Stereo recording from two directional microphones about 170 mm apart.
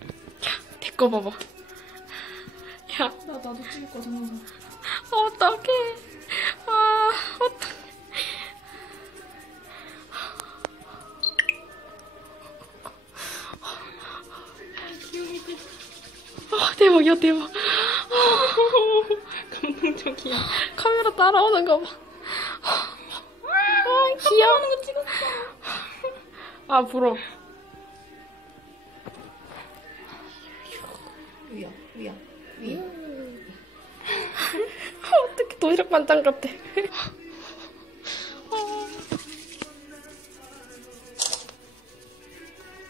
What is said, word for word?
내 거 봐봐. 야. 나, 나도 찍을 거야, 동영상. 어떡해. 아, 어떡해. 아, 대박이야, 대박. 감동적이야. 카메라 따라오는 거 봐. 아, 귀여워. 거 찍었어. 아, 부러워. 위야, 위야, 위야. 어떻게 도시락 반찬 같아.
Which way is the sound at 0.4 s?
5° left (ahead or behind).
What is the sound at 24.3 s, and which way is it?
A woman's voice, 20° left (ahead or behind).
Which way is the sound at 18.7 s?
55° left (ahead or behind).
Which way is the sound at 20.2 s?
30° left (ahead or behind).